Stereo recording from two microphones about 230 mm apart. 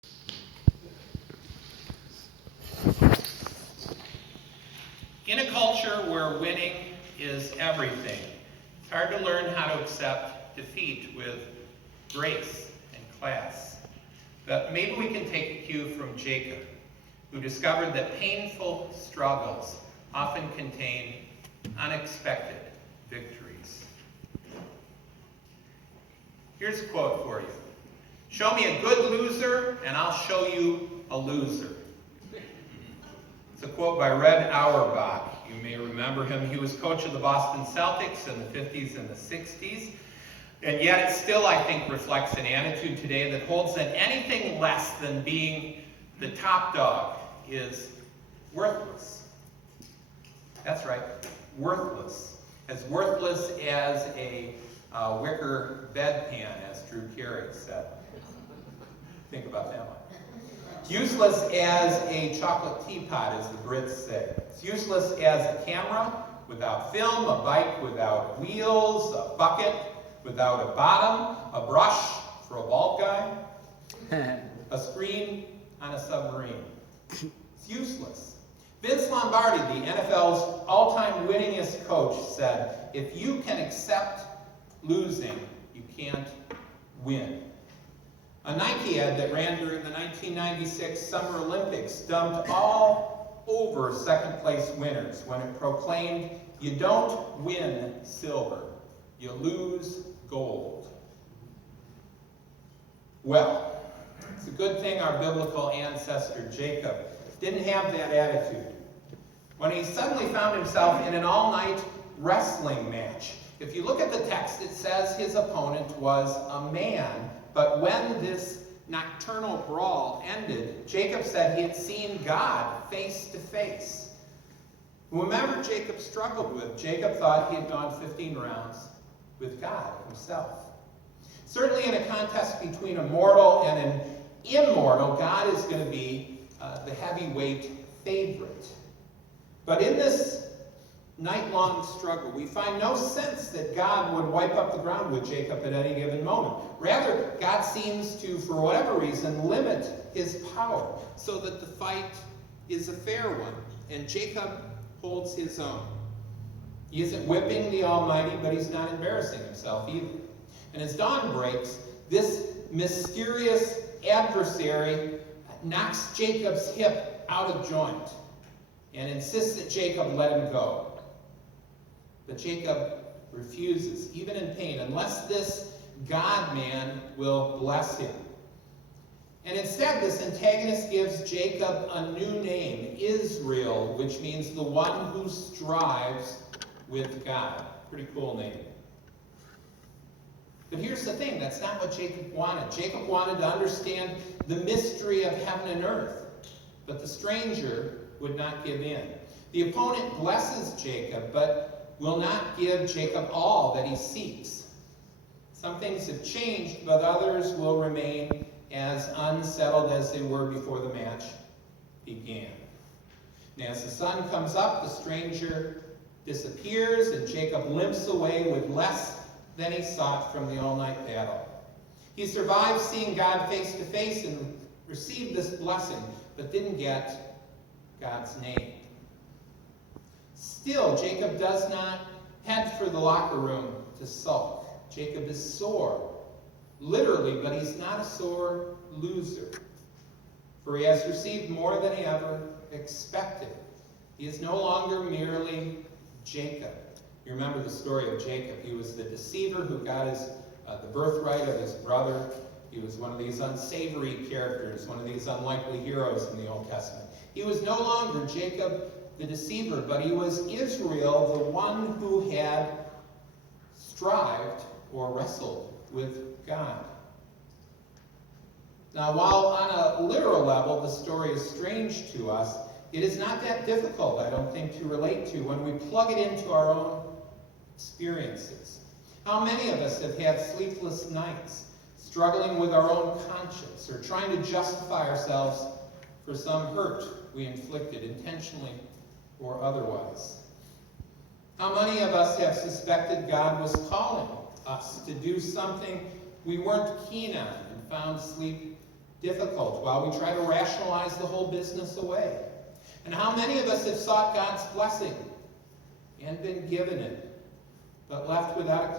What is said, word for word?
In a culture where winning is everything, it's hard to learn how to accept defeat with grace and class. But maybe we can take a cue from Jacob, who discovered that painful struggles often contain unexpected victories. Here's a quote for you. Show me a good loser, and I'll show you a loser. It's a quote by Red Auerbach. You may remember him. He was coach of the Boston Celtics in the fifties and the sixties. And yet it still, I think, reflects an attitude today that holds that anything less than being the top dog is worthless. That's right, worthless. As worthless as a uh, wicker bedpan, as Drew Carey said. Think about that one. Useless as a chocolate teapot, as the Brits say. It's useless as a camera without film, a bike without wheels, a bucket without a bottom, a brush for a bald guy, a screen on a submarine. It's useless. Vince Lombardi, the N F L's all-time winningest coach, said, if you can accept losing, you can't win. A Nike ad that ran during the nineteen ninety-six Summer Olympics dumped all over second-place winners when it proclaimed, you don't win silver, you lose gold. Well, it's a good thing our biblical ancestor Jacob didn't have that attitude. When he suddenly found himself in an all-night wrestling match, if you look at the text, it says his opponent was a man. But when this nocturnal brawl ended, Jacob said he had seen God face to face. Whomever Jacob struggled with, Jacob thought he had gone fifteen rounds with God himself. Certainly in a contest between a mortal and an immortal, God is going to be uh, the heavyweight favorite. But in this night-long struggle, we find no sense that God would wipe up the ground with Jacob at any given moment. Rather, God seems to, for whatever reason, limit his power so that the fight is a fair one, and Jacob holds his own. He isn't whipping the Almighty, but he's not embarrassing himself either. And as dawn breaks, this mysterious adversary knocks Jacob's hip out of joint and insists that Jacob let him go. But Jacob refuses, even in pain, unless this God-man will bless him. And instead, this antagonist gives Jacob a new name, Israel, which means the one who strives with God. Pretty cool name. But here's the thing, that's not what Jacob wanted. Jacob wanted to understand the mystery of heaven and earth, but the stranger would not give in. The opponent blesses Jacob, but will not give Jacob all that he seeks. Some things have changed, but others will remain as unsettled as they were before the match began. And as the sun comes up, the stranger disappears, and Jacob limps away with less than he sought from the all-night battle. He survived seeing God face to face and received this blessing, but didn't get God's name. Still, Jacob does not head for the locker room to sulk. Jacob is sore, literally, but he's not a sore loser. For he has received more than he ever expected. He is no longer merely Jacob. You remember the story of Jacob. He was the deceiver who got his, uh, the birthright of his brother. He was one of these unsavory characters, one of these unlikely heroes in the Old Testament. He was no longer Jacob the deceiver, but he was Israel, the one who had strived or wrestled with God. Now, while on a literal level the story is strange to us, it is not that difficult, I don't think, to relate to when we plug it into our own experiences. How many of us have had sleepless nights, struggling with our own conscience, or trying to justify ourselves for some hurt we inflicted, intentionally or otherwise? How many of us have suspected God was calling us to do something we weren't keen on and found sleep difficult while we try to rationalize the whole business away? And how many of us have sought God's blessing and been given it, but left without a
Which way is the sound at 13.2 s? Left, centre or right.
Centre.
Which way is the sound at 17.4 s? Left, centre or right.
Centre.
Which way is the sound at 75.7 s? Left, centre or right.
Centre.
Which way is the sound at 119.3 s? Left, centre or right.
Centre.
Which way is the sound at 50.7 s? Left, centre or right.
Centre.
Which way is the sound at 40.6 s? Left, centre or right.
Centre.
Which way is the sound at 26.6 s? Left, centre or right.
Centre.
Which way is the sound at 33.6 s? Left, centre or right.
Centre.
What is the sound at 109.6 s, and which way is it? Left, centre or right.
A man's voice, centre.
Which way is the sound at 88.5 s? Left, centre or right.
Centre.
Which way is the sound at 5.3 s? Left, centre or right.
Centre.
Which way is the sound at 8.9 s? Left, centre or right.
Centre.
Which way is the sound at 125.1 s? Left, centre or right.
Centre.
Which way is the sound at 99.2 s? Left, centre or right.
Centre.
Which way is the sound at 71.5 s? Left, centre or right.
Centre.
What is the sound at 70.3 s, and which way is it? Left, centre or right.
A man's voice, centre.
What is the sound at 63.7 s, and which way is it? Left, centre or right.
A man's voice, centre.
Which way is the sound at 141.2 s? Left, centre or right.
Centre.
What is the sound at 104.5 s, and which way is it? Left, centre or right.
A man's voice, centre.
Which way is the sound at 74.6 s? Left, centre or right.
Centre.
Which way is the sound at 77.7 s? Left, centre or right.
Centre.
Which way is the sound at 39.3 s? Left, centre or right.
Centre.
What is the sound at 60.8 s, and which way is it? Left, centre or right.
A man's voice, centre.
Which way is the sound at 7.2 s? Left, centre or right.
Centre.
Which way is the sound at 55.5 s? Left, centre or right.
Centre.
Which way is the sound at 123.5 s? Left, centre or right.
Centre.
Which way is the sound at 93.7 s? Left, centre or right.
Centre.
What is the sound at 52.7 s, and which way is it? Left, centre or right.
A man's voice, centre.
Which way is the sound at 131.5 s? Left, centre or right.
Centre.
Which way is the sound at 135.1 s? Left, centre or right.
Centre.